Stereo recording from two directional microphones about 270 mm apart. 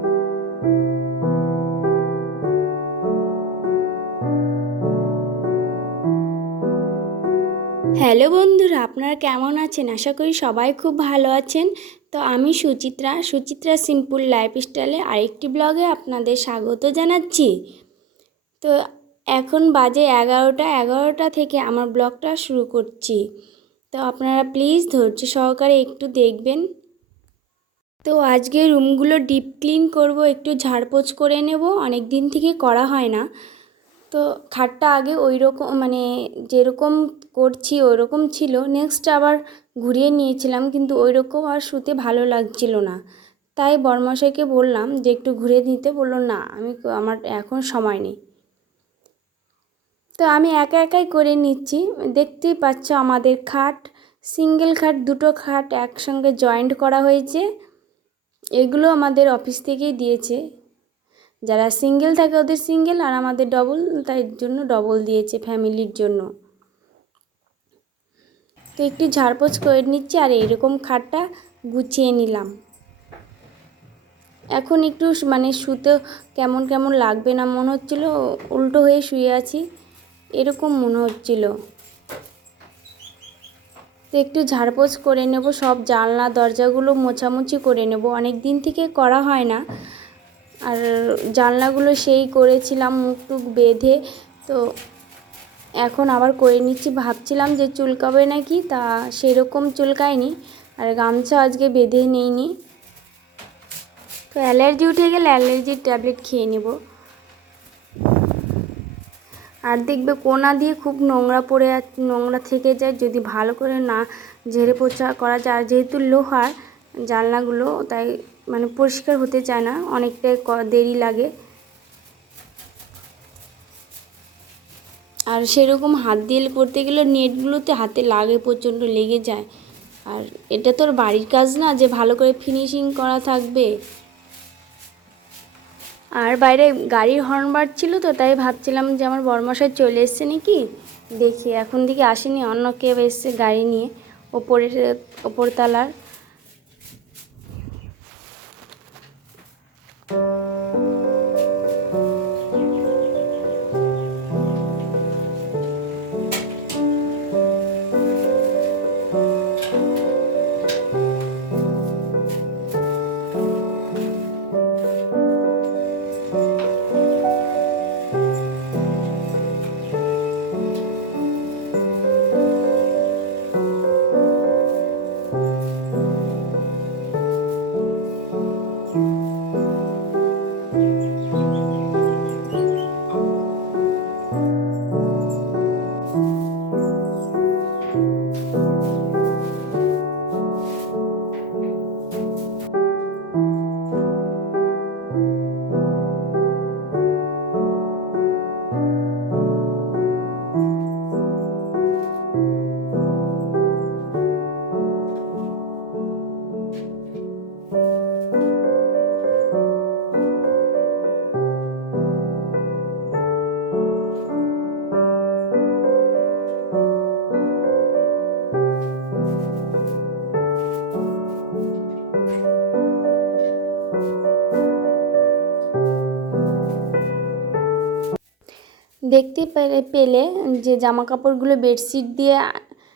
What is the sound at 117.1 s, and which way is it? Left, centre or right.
A woman's voice, centre.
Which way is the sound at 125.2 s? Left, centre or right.
Right.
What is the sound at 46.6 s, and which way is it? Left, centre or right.
A woman's voice, centre.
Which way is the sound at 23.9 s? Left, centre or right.
Right.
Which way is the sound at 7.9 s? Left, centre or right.
Right.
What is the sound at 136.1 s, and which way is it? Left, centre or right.
A woman's voice, centre.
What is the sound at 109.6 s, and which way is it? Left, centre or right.
A woman's voice, centre.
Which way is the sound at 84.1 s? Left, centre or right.
Centre.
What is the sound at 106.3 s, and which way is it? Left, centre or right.
A child's voice, right.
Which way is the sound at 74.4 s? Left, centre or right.
Centre.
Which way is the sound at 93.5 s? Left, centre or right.
Centre.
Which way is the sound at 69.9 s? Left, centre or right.
Centre.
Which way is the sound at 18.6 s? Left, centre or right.
Right.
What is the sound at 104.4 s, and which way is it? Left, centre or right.
A woman's voice, centre.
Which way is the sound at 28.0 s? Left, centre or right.
Right.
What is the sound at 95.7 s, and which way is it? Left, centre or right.
A woman's voice, centre.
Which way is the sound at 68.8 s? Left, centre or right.
Centre.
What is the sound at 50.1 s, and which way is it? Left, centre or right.
A woman's voice, centre.